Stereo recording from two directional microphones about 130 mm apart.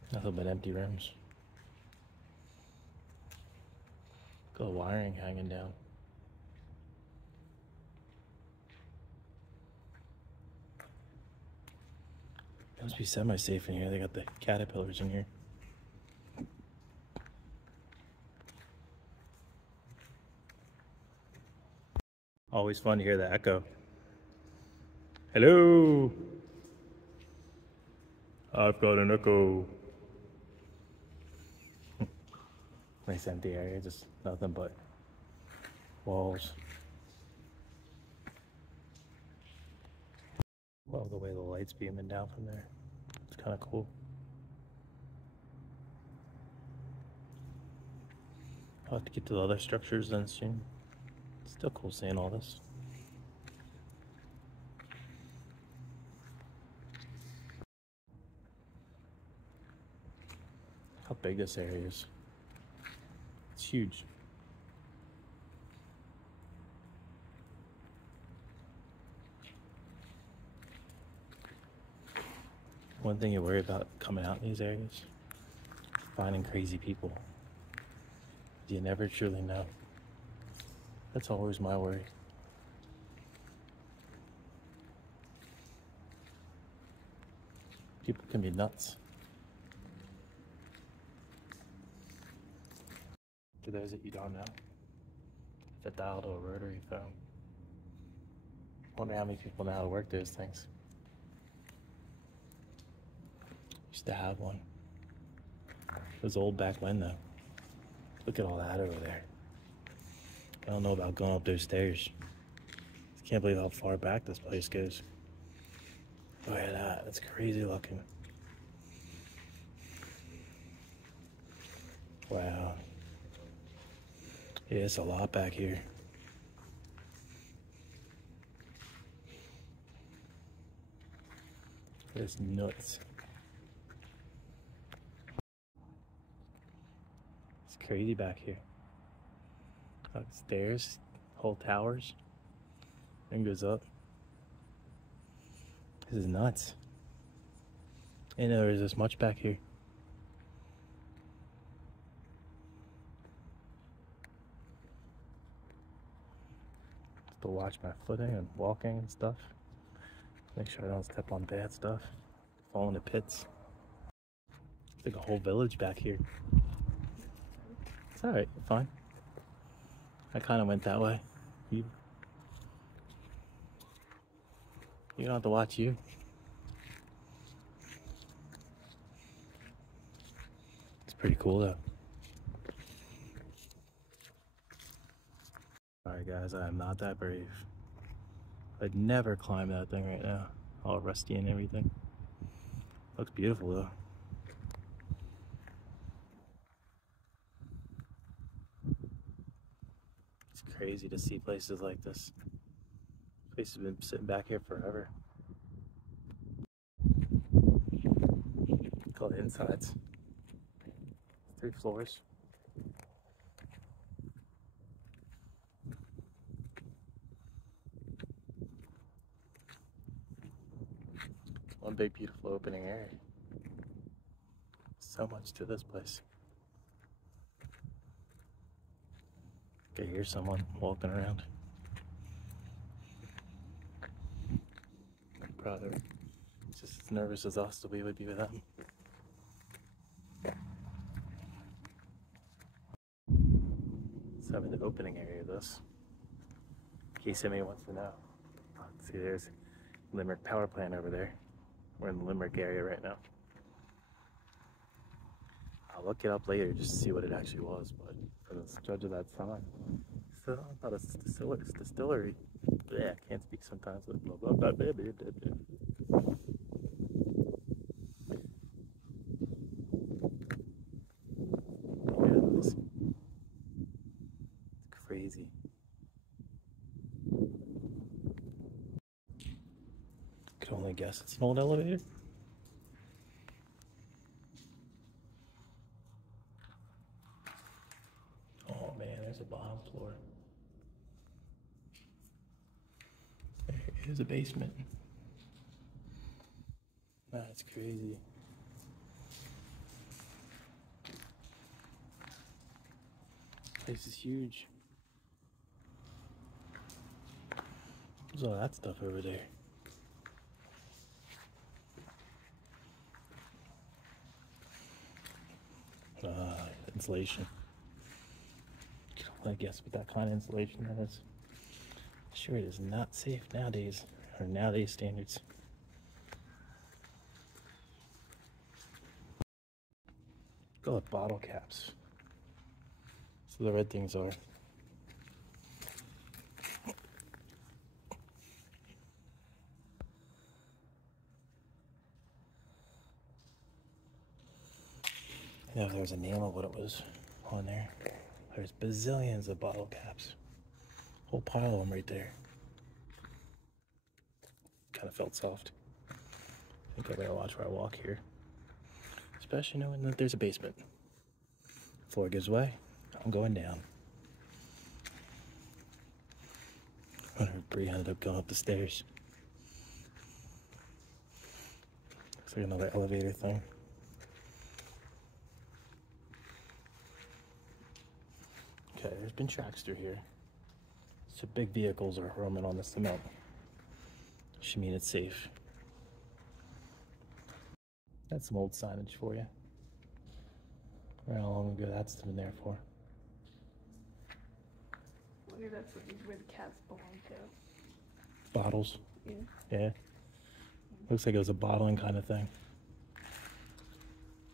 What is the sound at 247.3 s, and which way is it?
Speech, 25° right (ahead or behind).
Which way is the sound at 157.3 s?
35° right (ahead or behind).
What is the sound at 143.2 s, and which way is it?
Speech, 45° right (ahead or behind).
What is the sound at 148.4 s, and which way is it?
Speech, 50° right (ahead or behind).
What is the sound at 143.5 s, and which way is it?
Speech, 30° right (ahead or behind).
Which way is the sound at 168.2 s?
40° right (ahead or behind).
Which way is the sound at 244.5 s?
30° right (ahead or behind).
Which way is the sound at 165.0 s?
35° right (ahead or behind).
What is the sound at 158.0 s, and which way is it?
Speech, 35° right (ahead or behind).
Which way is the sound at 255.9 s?
25° right (ahead or behind).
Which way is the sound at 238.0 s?
40° right (ahead or behind).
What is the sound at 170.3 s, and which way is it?
Speech, 40° right (ahead or behind).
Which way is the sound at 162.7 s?
45° right (ahead or behind).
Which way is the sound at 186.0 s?
30° right (ahead or behind).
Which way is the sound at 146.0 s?
35° right (ahead or behind).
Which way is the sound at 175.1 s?
40° right (ahead or behind).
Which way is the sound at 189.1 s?
30° right (ahead or behind).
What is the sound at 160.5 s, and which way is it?
Speech, 20° right (ahead or behind).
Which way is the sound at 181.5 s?
90° right.